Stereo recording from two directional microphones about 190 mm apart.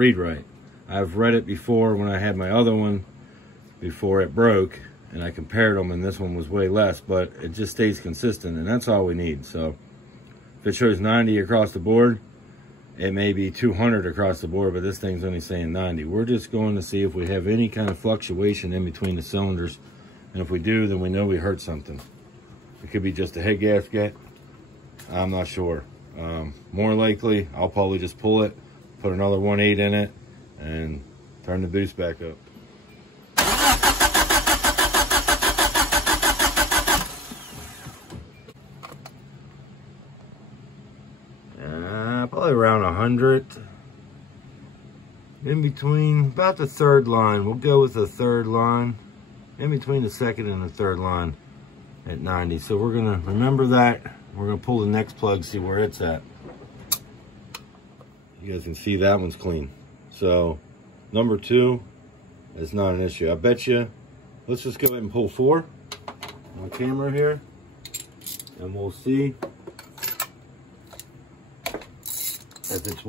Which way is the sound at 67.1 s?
40° right (ahead or behind).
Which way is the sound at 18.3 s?
15° right (ahead or behind).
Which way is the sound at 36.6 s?
Centre (ahead or behind).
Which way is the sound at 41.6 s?
15° left (ahead or behind).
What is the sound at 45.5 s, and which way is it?
Speech, 15° left (ahead or behind).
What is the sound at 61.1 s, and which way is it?
Speech, 30° right (ahead or behind).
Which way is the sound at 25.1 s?
20° right (ahead or behind).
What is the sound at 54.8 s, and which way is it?
Speech, 20° left (ahead or behind).